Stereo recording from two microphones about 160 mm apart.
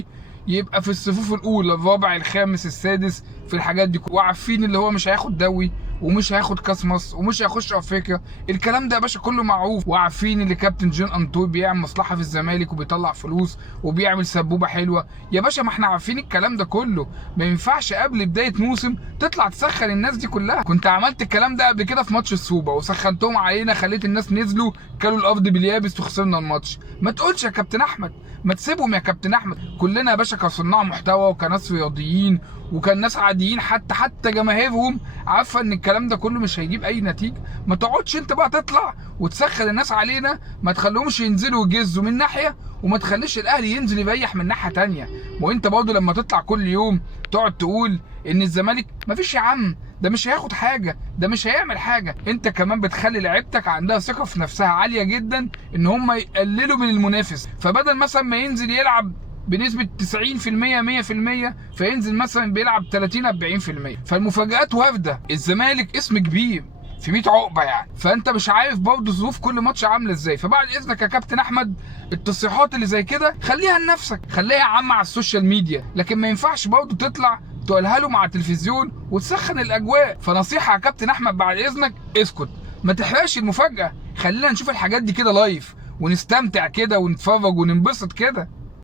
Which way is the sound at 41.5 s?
25° right (ahead or behind).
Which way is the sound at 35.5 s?
20° right (ahead or behind).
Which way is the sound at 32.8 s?
20° right (ahead or behind).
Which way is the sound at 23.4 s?
20° right (ahead or behind).